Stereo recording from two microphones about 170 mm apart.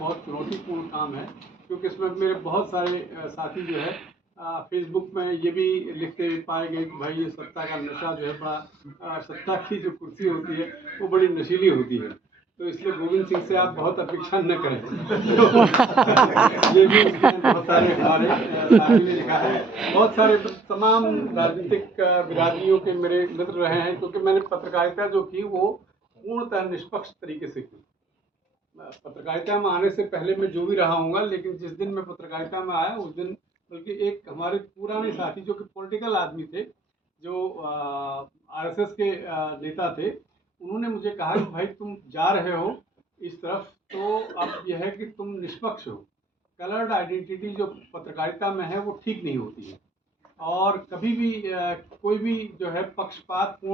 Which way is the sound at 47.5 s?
15° left (ahead or behind).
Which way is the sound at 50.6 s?
15° left (ahead or behind).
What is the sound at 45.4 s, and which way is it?
Speech, 15° left (ahead or behind).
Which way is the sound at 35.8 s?
20° left (ahead or behind).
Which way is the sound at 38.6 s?
15° left (ahead or behind).